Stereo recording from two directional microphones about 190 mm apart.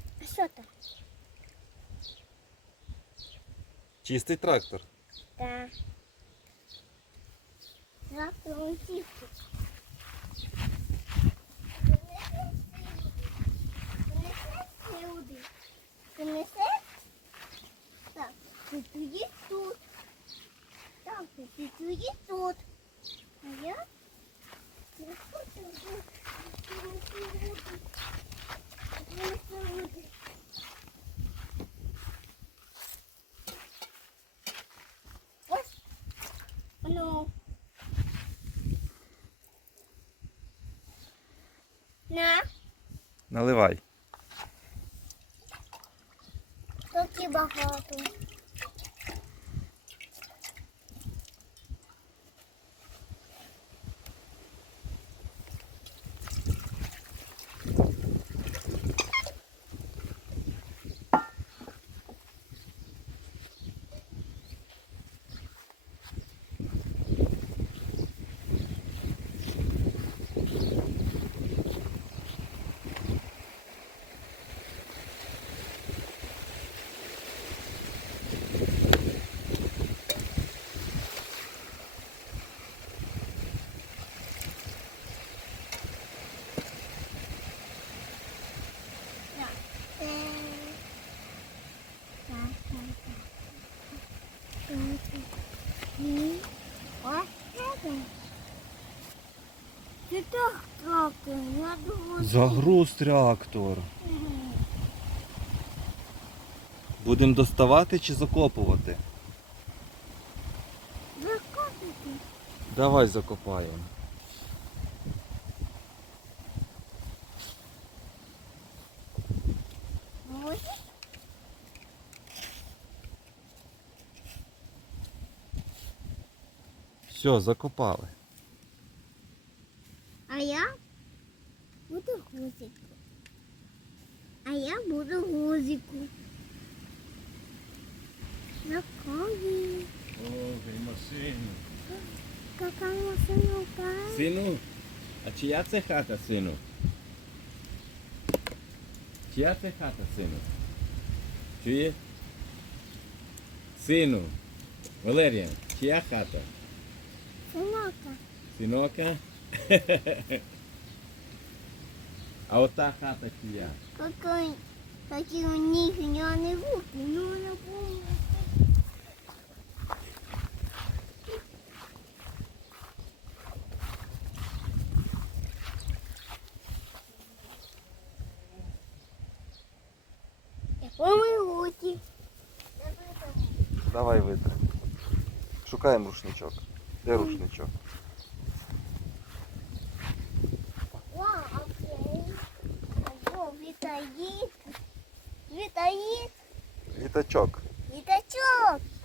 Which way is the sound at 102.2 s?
45° right (ahead or behind).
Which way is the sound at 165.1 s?
Centre (ahead or behind).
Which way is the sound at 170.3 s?
5° left (ahead or behind).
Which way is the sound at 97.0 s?
10° right (ahead or behind).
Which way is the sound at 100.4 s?
Centre (ahead or behind).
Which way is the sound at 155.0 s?
40° right (ahead or behind).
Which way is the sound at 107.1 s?
35° right (ahead or behind).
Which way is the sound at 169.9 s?
15° left (ahead or behind).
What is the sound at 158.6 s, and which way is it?
Speech, 40° right (ahead or behind).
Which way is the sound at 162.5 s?
45° right (ahead or behind).